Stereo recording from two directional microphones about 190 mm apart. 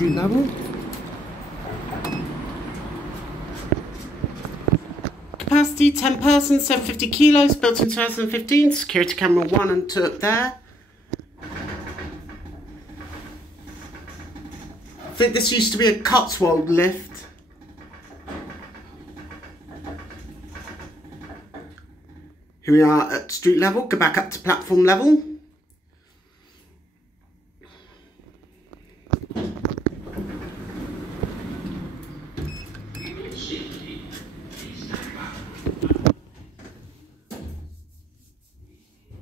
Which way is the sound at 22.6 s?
15° left (ahead or behind).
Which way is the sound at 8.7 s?
5° left (ahead or behind).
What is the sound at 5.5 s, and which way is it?
Speech, 35° left (ahead or behind).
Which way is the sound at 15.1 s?
25° left (ahead or behind).